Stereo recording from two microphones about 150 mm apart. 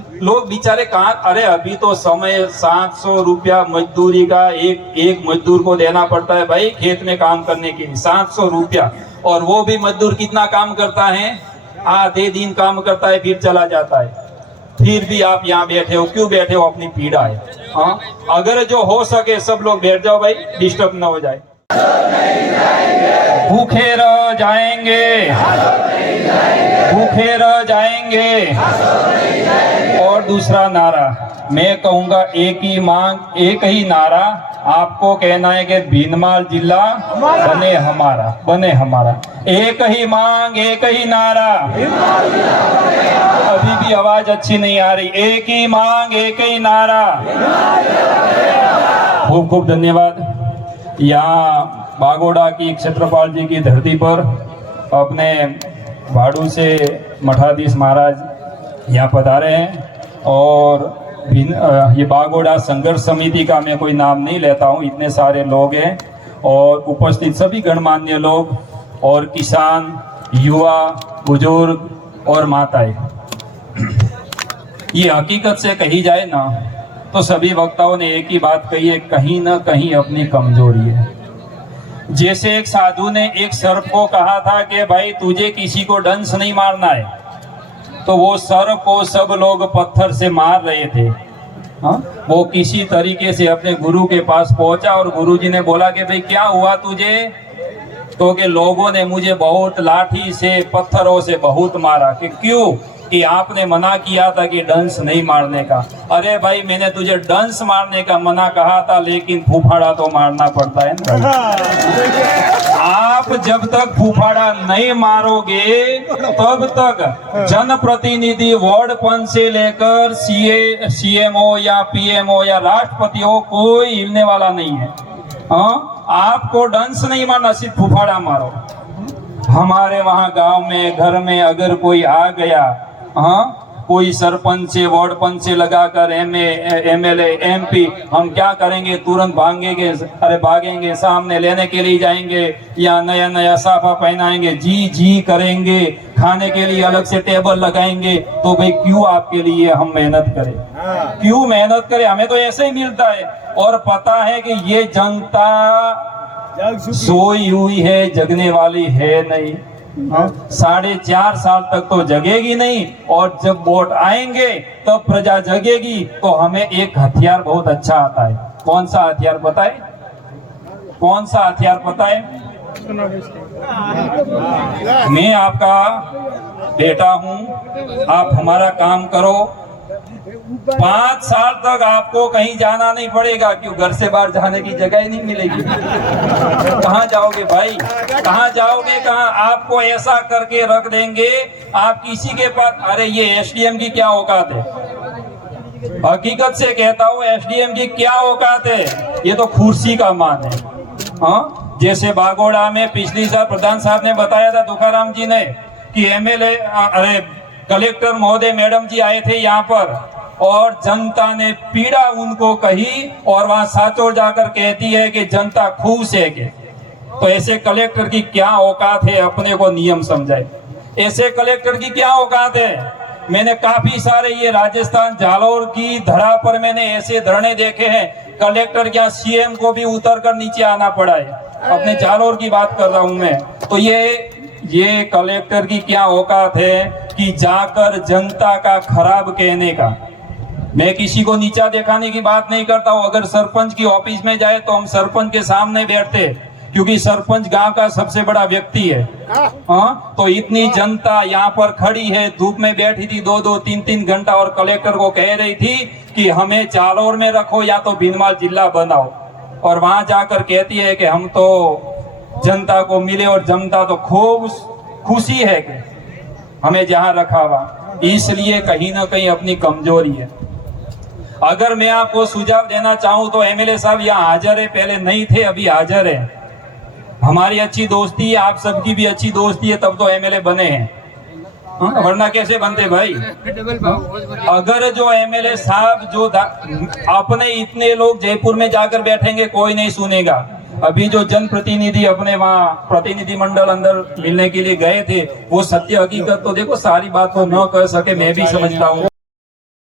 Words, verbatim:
लोग बेचारे कहाँ, अरे अभी तो समय सात सौ रुपया मजदूरी का एक एक मजदूर को देना पड़ता है भाई, खेत में काम करने के लिए सात सौ रुपया। और वो भी मजदूर कितना काम करता है, आधे दिन काम करता है फिर चला जाता है। फिर भी आप यहाँ बैठे हो, क्यों बैठे हो, अपनी पीड़ा है। हाँ, अगर जो हो सके सब लोग बैठ जाओ भाई, डिस्टर्ब ना हो जाए। भूखे रह जाएंगे, भूखे रह जाएंगे। और दूसरा नारा मैं कहूँगा, एक ही मांग, एक ही नारा, आपको कहना है कि भीनमाल जिला बने हमारा, बने हमारा। एक ही मांग, एक ही नारा। अभी भी आवाज अच्छी नहीं आ रही। एक ही मांग, एक ही नारा। खूब खूब धन्यवाद। यहाँ बागोड़ा की क्षेत्रपाल जी की धरती पर अपने भाड़ू से मठाधीश महाराज यहाँ पधारे हैं। और ये बागोड़ा संघर्ष समिति का मैं कोई नाम नहीं लेता हूँ, इतने सारे लोग हैं और उपस्थित सभी गणमान्य लोग और किसान, युवा, बुजुर्ग और माताएं। ये हकीकत से कही जाए ना तो सभी वक्ताओं ने एक ही बात कही है, कहीं ना कहीं अपनी कमजोरी है। जैसे एक साधु ने एक सर्प को कहा था कि भाई तुझे किसी को डंस नहीं मारना है, तो वो सर्प को सब लोग पत्थर से मार रहे थे। हाँ, वो किसी तरीके से अपने गुरु के पास पहुंचा और गुरुजी ने बोला कि भाई क्या हुआ तुझे, तो कि लोगों ने मुझे बहुत लाठी से, पत्थरों से बहुत मारा। कि क्यों, कि आपने मना किया था कि डंस नहीं मारने का। अरे भाई मैंने तुझे डंस मारने का मना कहा था, लेकिन फूफाड़ा तो मारना पड़ता है ना। आप जब तक फूफाड़ा नहीं मारोगे तब तक जनप्रतिनिधि वार्ड पंच से लेकर सीए सीएमओ या पीएमओ या राष्ट्रपति हो, कोई हिलने वाला नहीं है। हाँ, आपको डंस नहीं मारना, सिर्फ फूफाड़ा मारो। हमारे वहाँ गांव में घर में अगर कोई आ गया, हाँ, कोई सरपंच से, वार्ड पंच से लगाकर एमए एमएलए एमपी, हम क्या करेंगे, तुरंत भागेंगे, अरे भागेंगे, सामने लेने के लिए जाएंगे या नया नया साफा पहनाएंगे, जी जी करेंगे, खाने के लिए अलग से टेबल लगाएंगे। तो भाई क्यों आपके लिए हम मेहनत करें, क्यों मेहनत करें, हमें तो ऐसे ही मिलता है। और पता है कि ये जनता सोई हुई है, जगने वाली है नहीं। साढ़े चार साल तक तो जगेगी नहीं, और जब वोट आएंगे तब प्रजा जगेगी। तो हमें एक हथियार बहुत अच्छा आता है। कौन सा हथियार पता है, कौन सा हथियार पता है? मैं आपका बेटा हूं, आप हमारा काम करो, पांच साल तक आपको कहीं जाना नहीं पड़ेगा। क्यों, घर से बाहर जाने की जगह ही नहीं मिलेगी। कहाँ जाओगे भाई, कहाँ जाओगे, कहाँ? आपको ऐसा करके रख देंगे, आप किसी के पास, अरे ये एसडीएम की क्या औकात है, हकीकत से कहता हूँ, एसडीएम की क्या औकात है, ये तो कुर्सी का मान है। हाँ, जैसे बागोड़ा में पिछली साल प्रधान साहब ने बताया था, तुकाराम जी ने, कि एमएलए, अरे कलेक्टर महोदय मैडम जी आए थे यहाँ पर, और जनता ने पीड़ा उनको कही, और वहां साचोर जाकर कहती है कि जनता खुश है। के तो ऐसे कलेक्टर की क्या औकात है, अपने को नियम समझाए, ऐसे कलेक्टर की क्या औकात है। मैंने काफी सारे ये राजस्थान जालौर की धरा पर मैंने ऐसे धरने देखे हैं, कलेक्टर क्या सीएम को भी उतर कर नीचे आना पड़ा है। अपने जालौर की बात कर रहा हूं मैं। तो ये ये कलेक्टर की क्या औकात है कि जाकर जनता का खराब कहने का। मैं किसी को नीचा दिखाने की बात नहीं करता हूं। अगर सरपंच की ऑफिस में जाए तो हम सरपंच के सामने बैठते, क्योंकि सरपंच गांव का सबसे बड़ा व्यक्ति है। हाँ, तो इतनी जनता यहाँ पर खड़ी है, धूप में बैठी थी दो दो तीन तीन घंटा, और कलेक्टर को कह रही थी कि हमें जालौर में रखो या तो भीनमाल जिला बनाओ, और वहां जाकर कहती है कि हम तो जनता को मिले, और जनता तो खूब खुशी है कि हमें जहां रखा हुआ। इसलिए कहीं ना कहीं अपनी कमजोरी है। अगर मैं आपको सुझाव देना चाहूं तो एमएलए साहब यहाँ हाजिर है, पहले नहीं थे, अभी हाजिर है। हमारी अच्छी दोस्ती है, आप सबकी भी अच्छी दोस्ती है, तब तो एमएलए बने हैं, वरना कैसे बनते भाई। अगर जो एमएलए साहब जो अपने इतने लोग जयपुर में जाकर बैठेंगे, कोई नहीं सुनेगा। अभी जो जनप्रतिनिधि अपने वहाँ प्रतिनिधि मंडल अंदर मिलने के लिए गए थे, वो सत्य हकीकत तो देखो, सारी बात को न कर सके, मैं भी समझता हूँ।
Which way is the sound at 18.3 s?
40° right (ahead or behind).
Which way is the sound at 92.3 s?
35° right (ahead or behind).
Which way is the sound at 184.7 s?
40° right (ahead or behind).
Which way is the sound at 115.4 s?
40° right (ahead or behind).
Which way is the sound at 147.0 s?
40° right (ahead or behind).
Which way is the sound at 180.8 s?
45° right (ahead or behind).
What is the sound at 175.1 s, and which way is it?
Music, 40° right (ahead or behind).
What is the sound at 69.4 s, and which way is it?
Speech, 35° right (ahead or behind).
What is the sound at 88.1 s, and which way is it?
Speech, 35° right (ahead or behind).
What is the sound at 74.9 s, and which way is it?
Speech, 40° right (ahead or behind).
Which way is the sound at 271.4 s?
40° right (ahead or behind).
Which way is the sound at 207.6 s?
40° right (ahead or behind).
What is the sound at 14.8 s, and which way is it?
A man's voice, 40° right (ahead or behind).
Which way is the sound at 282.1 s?
40° right (ahead or behind).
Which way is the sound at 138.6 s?
35° right (ahead or behind).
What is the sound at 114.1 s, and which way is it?
A man's voice, 40° right (ahead or behind).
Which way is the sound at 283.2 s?
25° right (ahead or behind).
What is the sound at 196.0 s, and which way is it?
A man's voice, 40° right (ahead or behind).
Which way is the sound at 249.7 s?
40° right (ahead or behind).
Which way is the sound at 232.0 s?
40° right (ahead or behind).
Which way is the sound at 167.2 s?
40° right (ahead or behind).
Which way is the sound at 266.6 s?
40° right (ahead or behind).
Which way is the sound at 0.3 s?
40° right (ahead or behind).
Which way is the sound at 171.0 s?
40° right (ahead or behind).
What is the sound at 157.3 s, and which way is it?
A man's voice, 40° right (ahead or behind).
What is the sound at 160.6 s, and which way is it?
A man's voice, 40° right (ahead or behind).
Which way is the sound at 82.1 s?
40° right (ahead or behind).